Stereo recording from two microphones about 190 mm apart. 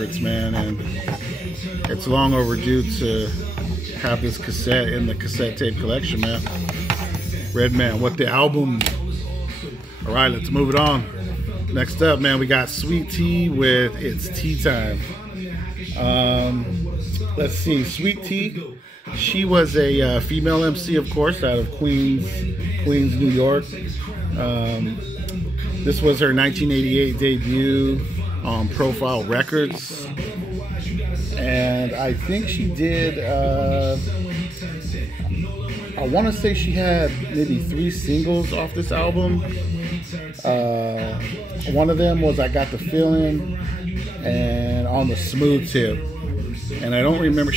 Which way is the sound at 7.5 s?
5° right (ahead or behind).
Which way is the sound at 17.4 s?
10° right (ahead or behind).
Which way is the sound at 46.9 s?
5° right (ahead or behind).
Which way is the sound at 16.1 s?
40° right (ahead or behind).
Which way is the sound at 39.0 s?
25° left (ahead or behind).